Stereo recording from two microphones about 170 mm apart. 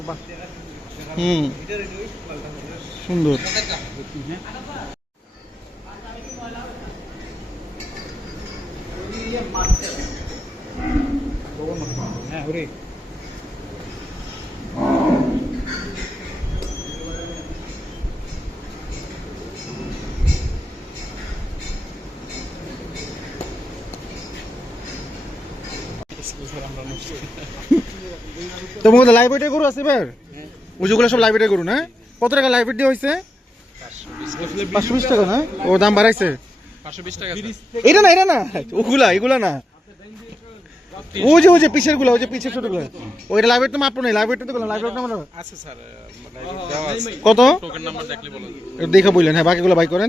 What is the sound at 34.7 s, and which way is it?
Speech, 20° right (ahead or behind).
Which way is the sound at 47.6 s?
40° right (ahead or behind).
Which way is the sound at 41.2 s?
5° left (ahead or behind).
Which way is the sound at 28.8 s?
5° left (ahead or behind).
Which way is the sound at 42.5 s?
5° right (ahead or behind).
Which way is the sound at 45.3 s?
40° right (ahead or behind).